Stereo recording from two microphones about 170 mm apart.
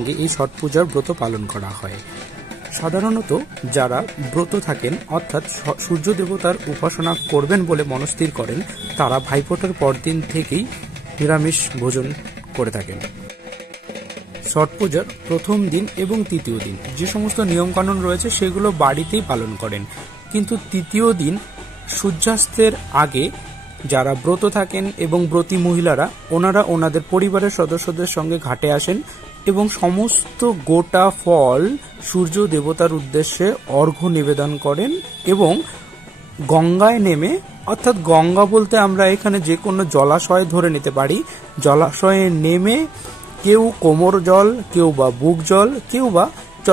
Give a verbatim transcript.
এই ছট পূজার ব্রত পালন করা হয়। সাধারণত যারা ব্রত থাকেন অর্থাৎ সূর্য দেবতার উপাসনা করবেন বলে মনস্থির করেন তারা ভাইফোঁটার পরদিন থেকেই নিরামিষ ভোজন করে থাকেন। ছট পূজার প্রথম দিন এবং তৃতীয় দিন যে সমস্ত নিয়মকানুন রয়েছে সেগুলো বাড়িতেই পালন করেন, কিন্তু তৃতীয় দিন সূর্যাস্তের আগে যারা ব্রত থাকেন এবং ব্রতী মহিলারা ওনারা ওনাদের পরিবারের সদস্যদের সঙ্গে ঘাটে আসেন এবং সমস্ত গোটা ফল সূর্য দেবতার উদ্দেশ্যে অর্ঘ্য নিবেদন করেন এবং গঙ্গায় নেমে, অর্থাৎ গঙ্গা বলতে আমরা এখানে যে কোনো জলাশয় ধরে নিতে পারি, জলাশয়ে নেমে কেউ কোমর জল, কেউ বা বুক জল, কেউ বা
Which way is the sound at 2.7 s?
15° right (ahead or behind).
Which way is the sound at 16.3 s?
15° right (ahead or behind).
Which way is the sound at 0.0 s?
20° right (ahead or behind).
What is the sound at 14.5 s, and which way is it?
Speech, 15° right (ahead or behind).